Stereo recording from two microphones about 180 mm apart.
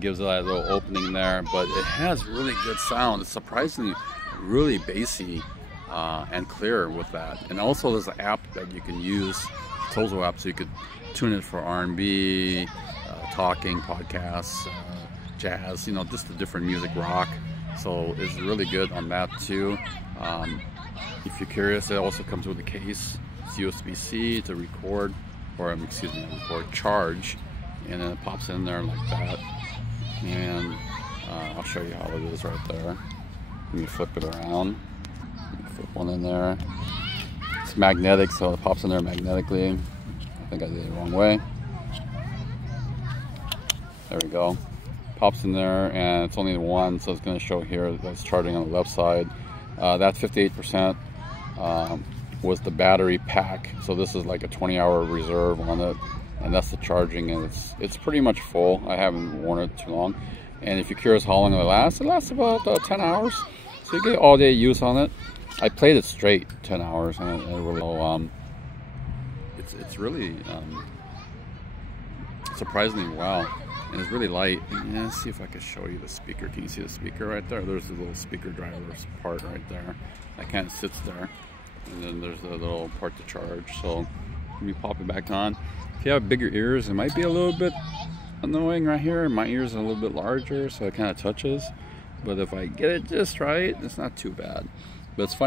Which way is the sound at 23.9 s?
10° left (ahead or behind).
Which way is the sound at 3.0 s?
15° left (ahead or behind).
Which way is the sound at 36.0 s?
25° left (ahead or behind).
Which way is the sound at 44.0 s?
15° left (ahead or behind).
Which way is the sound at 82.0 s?
10° left (ahead or behind).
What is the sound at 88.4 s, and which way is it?
Speech, centre (ahead or behind).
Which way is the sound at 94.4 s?
20° left (ahead or behind).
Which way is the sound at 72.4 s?
20° left (ahead or behind).